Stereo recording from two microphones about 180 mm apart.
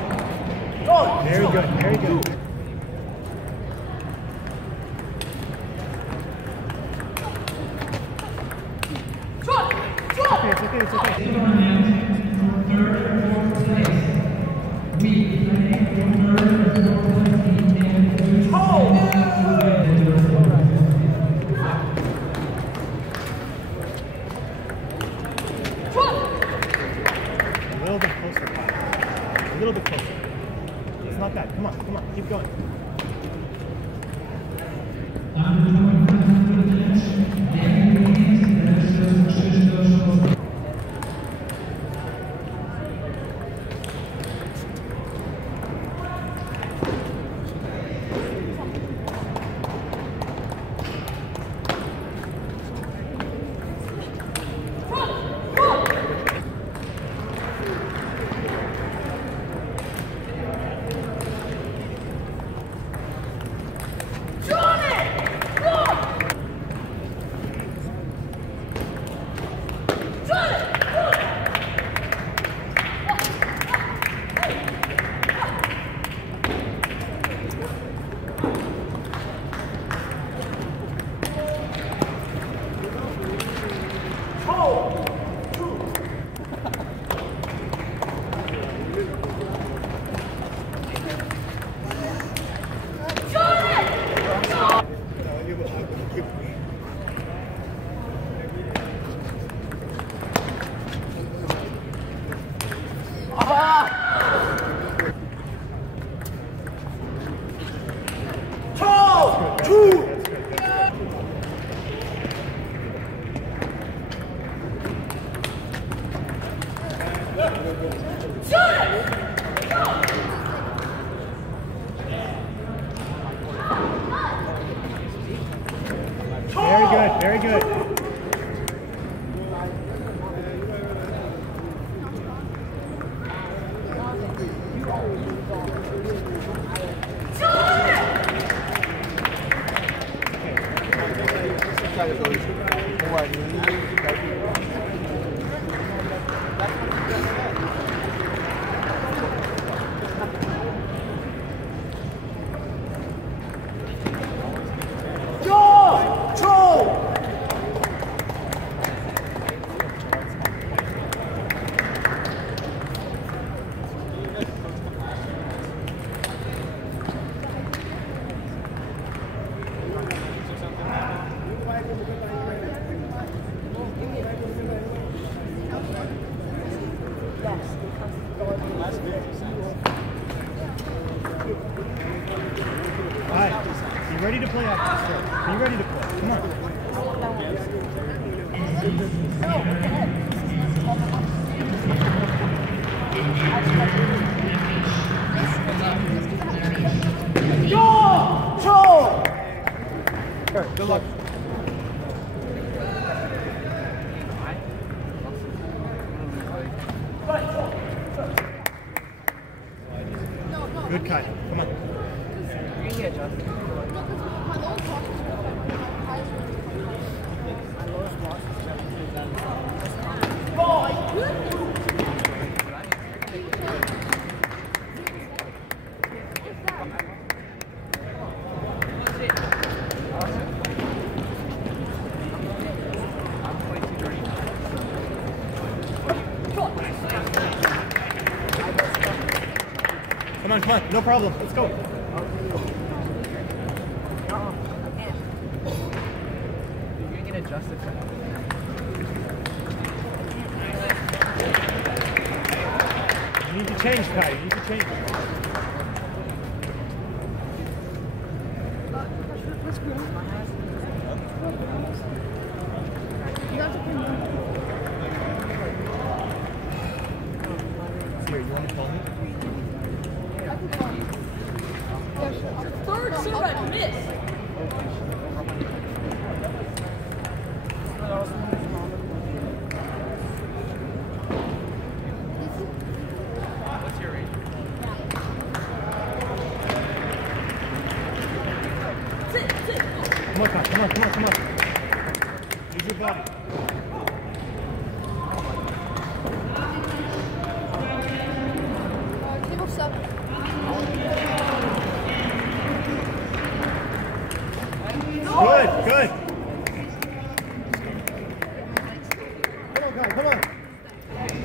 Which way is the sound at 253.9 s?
55° left (ahead or behind).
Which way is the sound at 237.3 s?
55° left (ahead or behind).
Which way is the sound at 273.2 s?
20° left (ahead or behind).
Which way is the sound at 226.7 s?
60° left (ahead or behind).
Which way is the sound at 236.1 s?
10° left (ahead or behind).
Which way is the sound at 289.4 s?
50° left (ahead or behind).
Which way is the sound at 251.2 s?
50° left (ahead or behind).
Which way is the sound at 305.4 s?
55° left (ahead or behind).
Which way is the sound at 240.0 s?
55° left (ahead or behind).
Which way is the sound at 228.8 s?
55° left (ahead or behind).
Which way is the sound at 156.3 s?
20° left (ahead or behind).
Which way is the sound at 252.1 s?
50° left (ahead or behind).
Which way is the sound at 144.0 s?
55° left (ahead or behind).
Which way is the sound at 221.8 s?
50° left (ahead or behind).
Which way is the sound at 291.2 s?
50° left (ahead or behind).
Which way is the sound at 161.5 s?
55° left (ahead or behind).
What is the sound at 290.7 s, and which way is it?
Speech, 55° left (ahead or behind).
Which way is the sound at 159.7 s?
35° left (ahead or behind).